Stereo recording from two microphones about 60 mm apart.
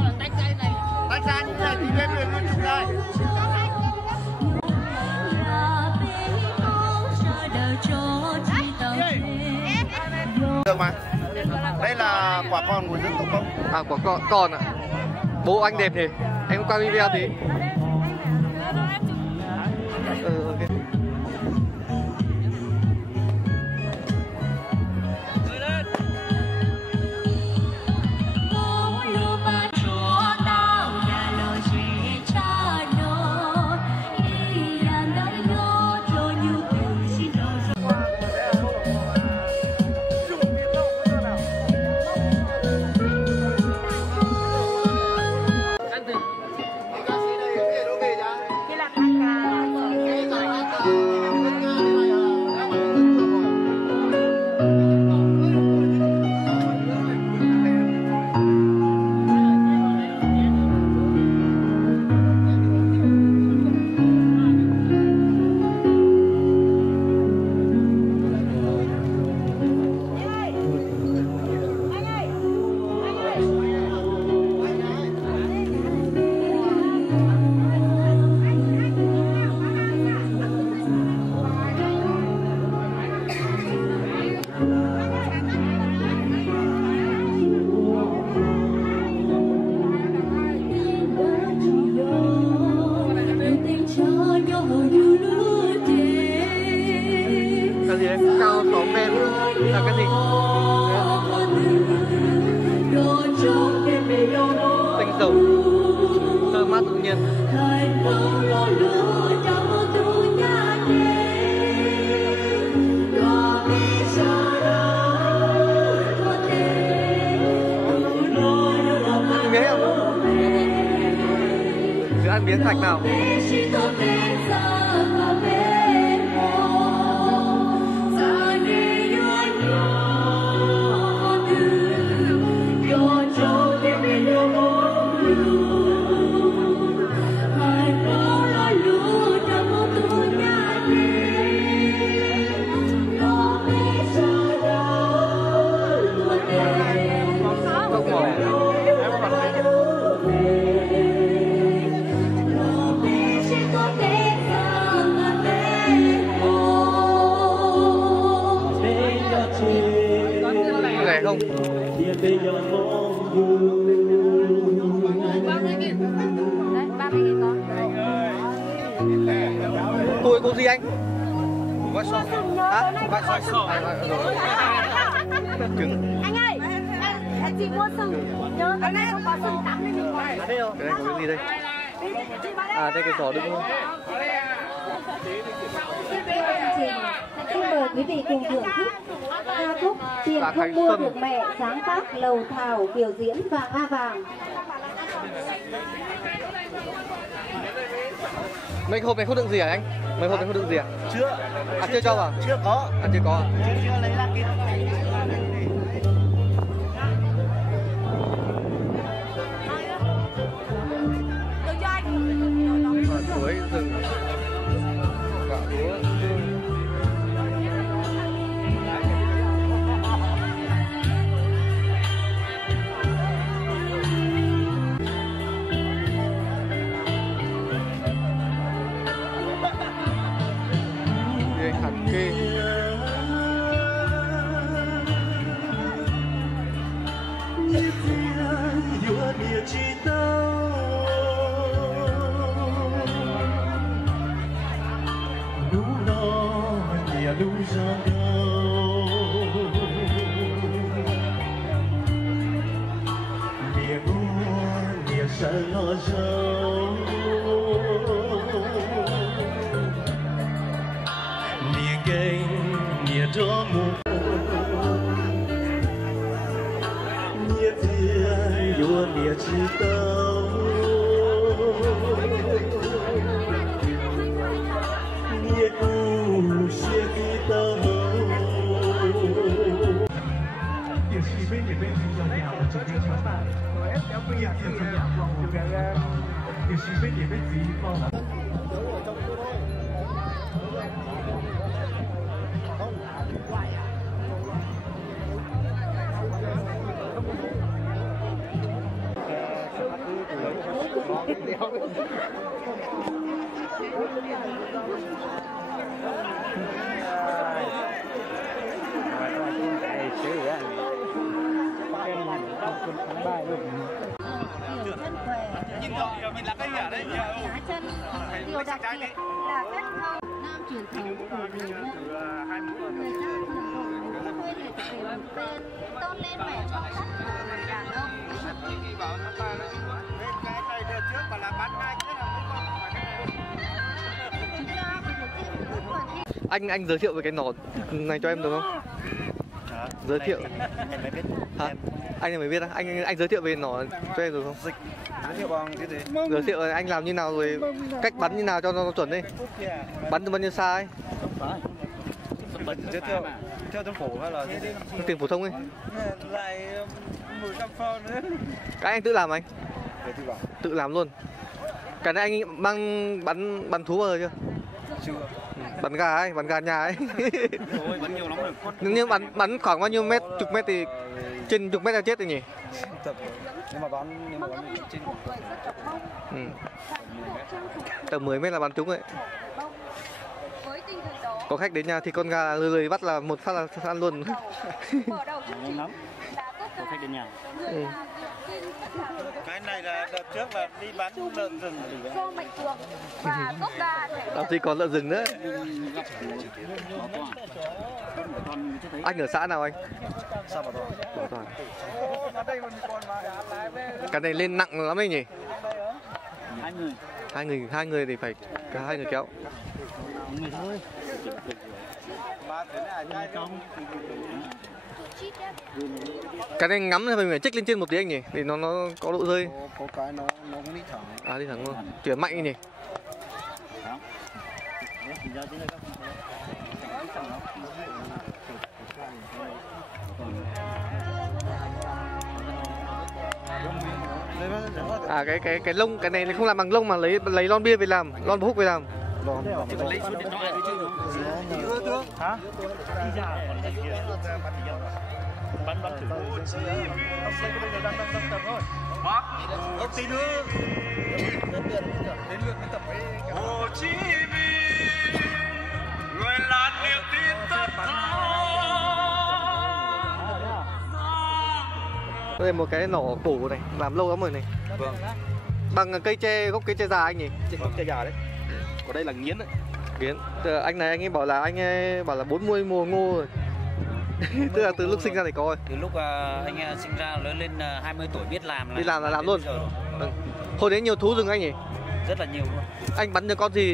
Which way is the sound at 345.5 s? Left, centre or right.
Centre.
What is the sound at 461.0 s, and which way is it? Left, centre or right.
Music, left.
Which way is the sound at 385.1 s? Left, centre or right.
Right.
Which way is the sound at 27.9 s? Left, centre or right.
Left.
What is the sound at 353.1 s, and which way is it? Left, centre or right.
A man's voice, centre.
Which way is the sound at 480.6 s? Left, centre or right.
Centre.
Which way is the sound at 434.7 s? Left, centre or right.
Centre.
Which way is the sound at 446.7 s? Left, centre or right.
Right.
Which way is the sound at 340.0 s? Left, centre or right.
Centre.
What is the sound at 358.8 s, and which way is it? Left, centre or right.
A man's voice, centre.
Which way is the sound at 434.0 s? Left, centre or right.
Centre.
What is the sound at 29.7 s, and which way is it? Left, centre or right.
Music, left.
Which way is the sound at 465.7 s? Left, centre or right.
Centre.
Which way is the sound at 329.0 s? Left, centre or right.
Centre.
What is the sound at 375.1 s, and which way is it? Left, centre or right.
Speech, centre.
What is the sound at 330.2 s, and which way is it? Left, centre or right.
Music, left.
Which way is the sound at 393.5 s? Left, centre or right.
Centre.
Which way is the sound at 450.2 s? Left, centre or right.
Right.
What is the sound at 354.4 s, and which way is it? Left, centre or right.
Speech, left.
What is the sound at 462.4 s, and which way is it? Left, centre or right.
Speech, centre.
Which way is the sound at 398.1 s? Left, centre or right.
Left.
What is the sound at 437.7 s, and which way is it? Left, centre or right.
Speech, centre.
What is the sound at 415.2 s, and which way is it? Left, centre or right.
A man's voice, centre.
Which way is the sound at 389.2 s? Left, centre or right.
Centre.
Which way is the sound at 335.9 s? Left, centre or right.
Centre.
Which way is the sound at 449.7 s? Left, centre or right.
Centre.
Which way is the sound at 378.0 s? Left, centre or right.
Centre.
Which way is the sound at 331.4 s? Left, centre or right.
Left.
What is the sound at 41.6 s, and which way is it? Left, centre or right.
Music, left.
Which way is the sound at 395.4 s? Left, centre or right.
Centre.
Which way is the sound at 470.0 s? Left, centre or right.
Centre.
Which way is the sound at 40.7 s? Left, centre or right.
Right.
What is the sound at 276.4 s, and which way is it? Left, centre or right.
Music, left.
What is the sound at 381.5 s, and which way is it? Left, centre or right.
Speech, centre.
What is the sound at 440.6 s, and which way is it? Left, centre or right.
Speech, right.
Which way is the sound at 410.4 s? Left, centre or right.
Centre.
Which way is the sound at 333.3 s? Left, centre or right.
Centre.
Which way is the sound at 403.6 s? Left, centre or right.
Right.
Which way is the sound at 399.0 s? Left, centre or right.
Centre.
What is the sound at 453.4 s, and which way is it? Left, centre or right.
Music, centre.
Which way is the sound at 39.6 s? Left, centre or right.
Right.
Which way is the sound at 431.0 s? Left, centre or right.
Centre.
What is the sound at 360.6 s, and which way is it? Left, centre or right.
A man's voice, centre.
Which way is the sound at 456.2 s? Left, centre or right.
Centre.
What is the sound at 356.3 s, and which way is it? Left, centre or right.
Speech, centre.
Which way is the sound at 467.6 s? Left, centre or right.
Centre.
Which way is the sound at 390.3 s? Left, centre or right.
Centre.